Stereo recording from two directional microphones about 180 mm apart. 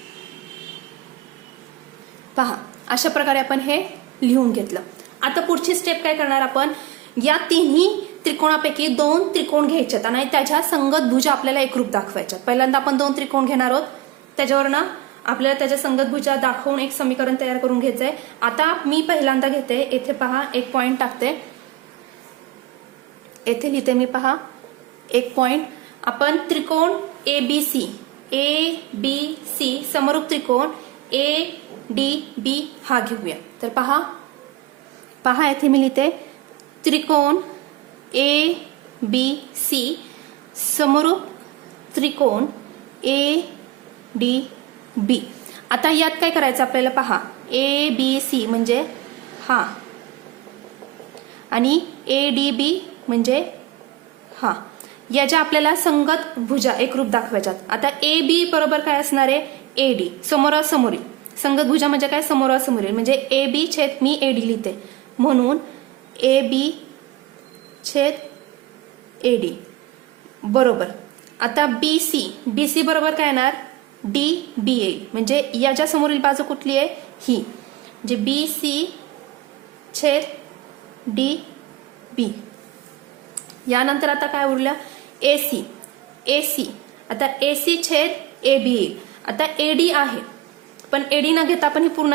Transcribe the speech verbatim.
पहा, अशा प्रकारे आपण हे लिहून घेतलं. आता पुढची स्टेप काय करणार आपण, या तिन्ही त्रिकोणापैकी दोन त्रिकोण घ्यायच्यात आणि त्याच्या संगत भुजा आपल्याला एकरूप दाखवायच्यात. पहिल्यांदा आपण दोन त्रिकोण घेणार आहोत, त्याच्यावरनं आपल्याला त्याच्या संगत भुजा दाखवून एक समीकरण तयार करून घ्यायचंय. आता मी पहिल्यांदा घेते, येथे पहा एक पॉइंट टाकते, येथे लिहिते मी पहा एक पॉइंट. आपण त्रिकोण A B C A B C समरूप त्रिकोण ए डी बी हा घेऊया. तर पहा पहा येथे मी लिहिते त्रिकोण ए बी सी समरूप त्रिकोण ए डी बी. आता यात काय करायचं आपल्याला पहा, ए बी सी म्हणजे हा आणि ए डी बी म्हणजे हा, याच्या आपल्याला संगत भुजा एकरूप दाखवायच्यात. आता ए बी बरोबर काय असणार आहे, ए डी समोरासमोरी. संगत भुजा म्हणजे काय, समोरासमोरी म्हणजे ए बी छेद मी ए डी लिहिते, म्हणून ए बी छेद ए डी बरोबर. आता बी सी बी सी बरोबर काय येणार, डी बी ए म्हणजे याच्या समोरील बाजू कुठली आहे, ही, म्हणजे बी सी छेद डी बी. यानंतर आता काय उरलं, ए सी ए सी. आता ए सी छेद ए बी ए. आता ए डी आहे पण ए डी न घेता आपण ही पूर्ण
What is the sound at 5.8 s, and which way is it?
A woman's voice, 45° right (ahead or behind).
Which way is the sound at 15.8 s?
40° right (ahead or behind).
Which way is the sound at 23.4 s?
35° right (ahead or behind).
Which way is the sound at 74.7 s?
25° right (ahead or behind).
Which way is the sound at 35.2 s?
30° right (ahead or behind).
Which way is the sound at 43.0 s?
35° right (ahead or behind).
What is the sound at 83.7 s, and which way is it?
A woman's voice, 30° right (ahead or behind).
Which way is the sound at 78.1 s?
30° right (ahead or behind).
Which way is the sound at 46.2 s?
25° right (ahead or behind).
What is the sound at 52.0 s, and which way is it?
A woman's voice, 25° right (ahead or behind).